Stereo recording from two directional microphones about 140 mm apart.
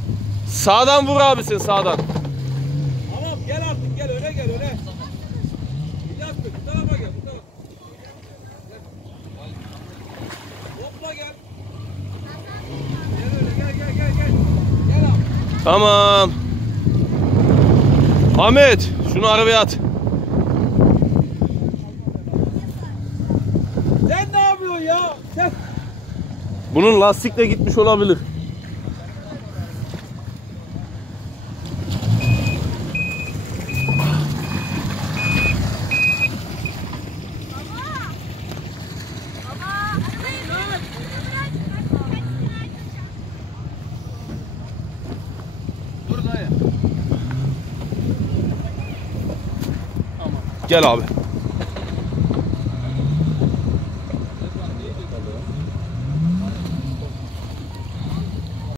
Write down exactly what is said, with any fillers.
Sağdan vur abisin, sağdan. Tamam, gel artık, gel öne gel öne. İlyas Bey, bu tarafa gel, bu tarafa. Hopla gel. Gel öyle, gel gel gel gel. Gel abi. Tamam. Ahmet, şunu arabaya at. Sen ne yapıyorsun ya? Sen... Bunun lastikle gitmiş olabilir. Gel abi.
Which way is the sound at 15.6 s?
5° left (ahead or behind).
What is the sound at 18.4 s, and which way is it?
Speech, 5° left (ahead or behind).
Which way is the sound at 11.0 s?
90° left.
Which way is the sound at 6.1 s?
90° left.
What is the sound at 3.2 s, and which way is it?
Vehicle, 85° left.